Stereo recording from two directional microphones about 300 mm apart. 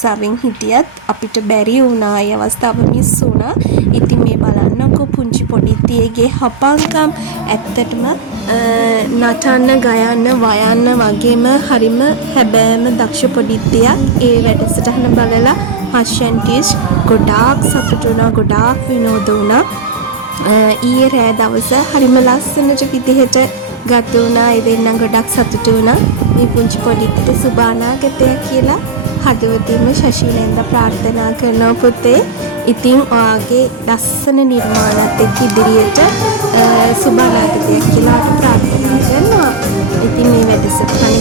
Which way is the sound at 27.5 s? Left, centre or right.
Left.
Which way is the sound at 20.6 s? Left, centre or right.
Left.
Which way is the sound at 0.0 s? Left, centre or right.
Left.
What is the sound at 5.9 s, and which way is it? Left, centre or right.
A woman's voice, left.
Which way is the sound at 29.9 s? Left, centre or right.
Left.